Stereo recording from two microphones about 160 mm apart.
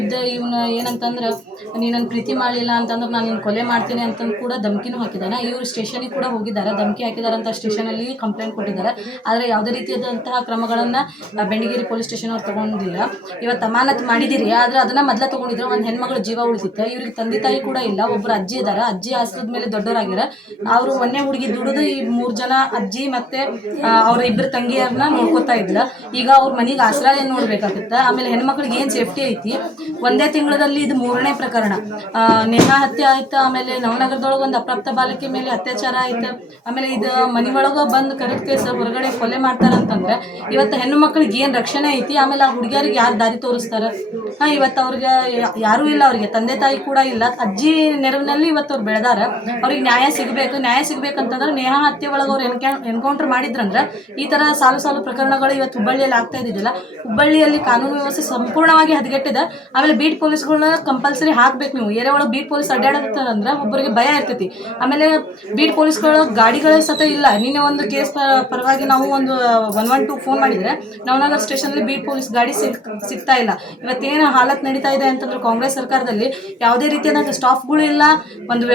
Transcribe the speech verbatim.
ಇವನು ಏನಂತಂದ್ರೆ ನೀನು ನನ್ನ ಪ್ರೀತಿ ಮಾಡಲಿಲ್ಲ ಅಂತಂದ್ರೆ ನಾನು ನಿನ್ನ ಕೊಲೆ ಮಾಡ್ತೀನಿ ಅಂತಂದು ಕೂಡ ಧಮಕಿನೂ ಹಾಕಿದ್ದಾನೆ. ಇವರು ಸ್ಟೇಷನಿಗೆ ಕೂಡ ಹೋಗಿದ್ದಾರೆ, ಧಮಕಿ ಹಾಕಿದ್ದಾರೆ ಅಂತ ಸ್ಟೇಷನಲ್ಲಿ ಕಂಪ್ಲೇಂಟ್ ಕೊಟ್ಟಿದ್ದಾರೆ. ಆದರೆ ಯಾವುದೇ ರೀತಿಯಾದಂತಹ ಕ್ರಮಗಳನ್ನು ಬೆಂಡಿಗೇರಿ ಪೊಲೀಸ್ ಸ್ಟೇಷನ್ ಅವ್ರು ತೊಗೊಂಡಿಲ್ಲ. ಇವತ್ತು ಅಮಾನತ್ ಮಾಡಿದಿರಿ, ಆದರೆ ಅದನ್ನು ಮೊದಲೇ ತೊಗೊಂಡಿದ್ರೆ ಒಂದು ಹೆಣ್ಮಗಳ ಜೀವ ಉಳಿತಿತ್ತು. ಇವ್ರಿಗೆ ತಂದೆ ತಾಯಿ ಕೂಡ ಇಲ್ಲ, ಒಬ್ಬರು ಅಜ್ಜಿ ಇದ್ದಾರೆ, ಅಜ್ಜಿ ಆಸ್ರದ ಮೇಲೆ ದೊಡ್ಡವರಾಗ್ಯಾರ. ಅವರು ಒಂದೇ ಹುಡುಗಿ ದುಡಿದು ಈ ಮೂರು ಜನ ಅಜ್ಜಿ ಮತ್ತು ಅವ್ರ ಇಬ್ಬರು ತಂಗಿಯರನ್ನ ನೋಡ್ಕೊತಾ ಇದ್ಲ. ಈಗ ಅವ್ರ ಮನೆಗೆ ಆಶ್ರಯ ನೋಡ್ಬೇಕಾಗುತ್ತೆ. ಆಮೇಲೆ ಹೆಣ್ಮಕ್ಳಿಗೆ ಏನು ಸೇಫ್ಟಿ ಐತಿ, ಒಂದೇ ತಿಂಗಳಲ್ಲಿ ಇದು ಮೂರನೇ ಪ್ರಕರಣ. ನೇಹಾ ಹತ್ಯೆ ಆಯ್ತು, ಆಮೇಲೆ ನವನಗರದೊಳಗೆ ಒಂದು ಅಪ್ರಾಪ್ತ ಬಾಲಕಿ ಮೇಲೆ ಅತ್ಯಾಚಾರ ಆಯ್ತು, ಆಮೇಲೆ ಇದು ಮನೆ ಒಳಗೆ ಬಂದು ಕರೆಕ್ಟ್ ಕೇಸ್ ಹೊರಗಡೆ ಕೊಲೆ ಮಾಡ್ತಾರಂತಂದ್ರೆ ಇವತ್ತು ಹೆಣ್ಣು ಮಕ್ಳಿಗೆ ಏನು ರಕ್ಷಣೆ ಐತಿ? ಆಮೇಲೆ ಆ ಹುಡುಗಿಯರಿಗೆ ಯಾರು ದಾರಿ ತೋರಿಸ್ತಾರೆ? ಹಾಂ, ಇವತ್ತು ಅವ್ರಿಗೆ ಯಾರೂ ಇಲ್ಲ, ಅವ್ರಿಗೆ ತಂದೆ ತಾಯಿ ಕೂಡ ಇಲ್ಲ. ಅಜ್ಜಿ ನೆರವಿನಲ್ಲಿ ಇವತ್ತು ಅವ್ರು ಬೆಳೆದಾರ. ಅವ್ರಿಗೆ ನ್ಯಾಯ ಸಿಗಬೇಕು. ನ್ಯಾಯ ಸಿಗ್ಬೇಕಂತಂದ್ರೆ ನೇಹಾ ಹತ್ಯೆ ಒಳಗೆ ಅವ್ರು ಎನ್ಕೌ ಎನ್ಕೌಂಟರ್ ಮಾಡಿದ್ರಂದ್ರೆ ಈ ಥರ ಸಾಲು ಸಾಲು ಪ್ರಕರಣಗಳು ಇವತ್ತು ಹುಬ್ಬಳ್ಳಿಯಲ್ಲಿ ಆಗ್ತಾ ಇದ್ದಿದ್ದಿಲ್ಲ. ಹುಬ್ಬಳ್ಳಿಯಲ್ಲಿ ಕಾನೂನು ವ್ಯವಸ್ಥೆ ಸಂಪೂರ್ಣವಾಗಿ ಹದಗೆಟ್ಟಿದೆ. ಆಮೇಲೆ ಬೀಟ್ ಪೊಲೀಸ್ಗಳನ್ನ ಕಂಪಲ್ಸರಿ ಹಾಕ್ಬೇಕು. ನೀವು ಏರಿಯಾ ಒಳಗೆ ಬೀಟ್ ಪೊಲೀಸ್ ಅಡ್ಡಾಡತ್ತಂದ್ರೆ ಒಬ್ಬರಿಗೆ ಭಯ ಇರ್ತೈತಿ. ಆಮೇಲೆ ಬೀಟ್ ಪೊಲೀಸ್ಗಳ ಗಾಡಿಗಳ ಸತ ಇಲ್ಲ. ನಿನ್ನೆ ಒಂದು ಕೇಸ್ ಪರವಾಗಿ ನಾವು ಒಂದು ಒನ್ ಒನ್ ಟು ಫೋನ್ ಮಾಡಿದರೆ ನವನಗರ ಸ್ಟೇಷನಲ್ಲಿ ಬೀಟ್ ಪೊಲೀಸ್ ಗಾಡಿ ಸಿಕ್ ಸಿಗ್ತಾ ಇಲ್ಲ. ಇವತ್ತೇನು ಹಾಲತ್ ನಡೀತಾ ಇದೆ ಅಂತಂದ್ರೆ ಕಾಂಗ್ರೆಸ್ ಸರ್ಕಾರದಲ್ಲಿ ಯಾವುದೇ ರೀತಿಯಾದಂಥ ಸ್ಟಾಫ್ಗಳು ಇಲ್ಲ, ಒಂದು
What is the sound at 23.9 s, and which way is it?
Speech, 5° left (ahead or behind).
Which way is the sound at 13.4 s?
5° left (ahead or behind).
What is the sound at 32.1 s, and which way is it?
Speech, centre (ahead or behind).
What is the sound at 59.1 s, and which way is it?
A woman's voice, 5° left (ahead or behind).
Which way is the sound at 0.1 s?
5° left (ahead or behind).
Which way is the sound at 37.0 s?
5° left (ahead or behind).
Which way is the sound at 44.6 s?
5° left (ahead or behind).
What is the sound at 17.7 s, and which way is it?
Speech, 5° left (ahead or behind).